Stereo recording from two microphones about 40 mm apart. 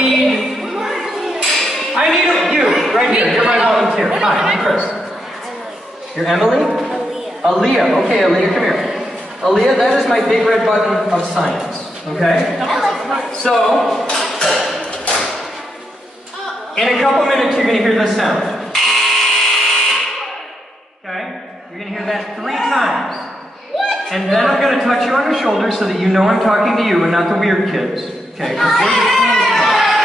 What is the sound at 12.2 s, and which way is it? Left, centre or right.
A man's voice, centre.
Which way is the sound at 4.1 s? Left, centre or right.
Centre.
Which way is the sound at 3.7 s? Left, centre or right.
Centre.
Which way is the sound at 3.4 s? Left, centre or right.
Right.